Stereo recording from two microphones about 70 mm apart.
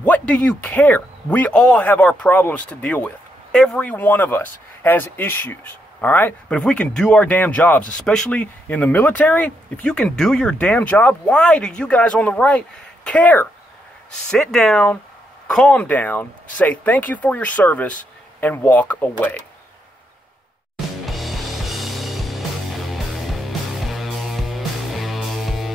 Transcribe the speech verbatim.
What do you care? We all have our problems to deal with. Every one of us has issues, all right? But if we can do our damn jobs, especially in the military, if you can do your damn job, why do you guys on the right care? Sit down, calm down, say thank you for your service, and walk away.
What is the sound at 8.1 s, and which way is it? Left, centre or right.
Speech, centre.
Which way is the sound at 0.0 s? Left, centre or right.
Left.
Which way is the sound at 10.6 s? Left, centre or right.
Centre.